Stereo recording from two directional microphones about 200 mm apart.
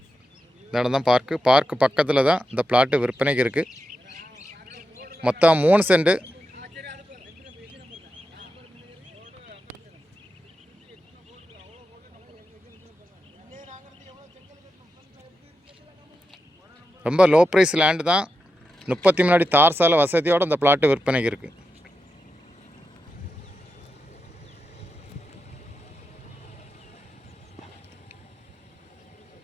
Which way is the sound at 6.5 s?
60° right (ahead or behind).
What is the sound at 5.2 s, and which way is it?
Speech, 5° right (ahead or behind).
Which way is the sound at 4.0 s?
45° right (ahead or behind).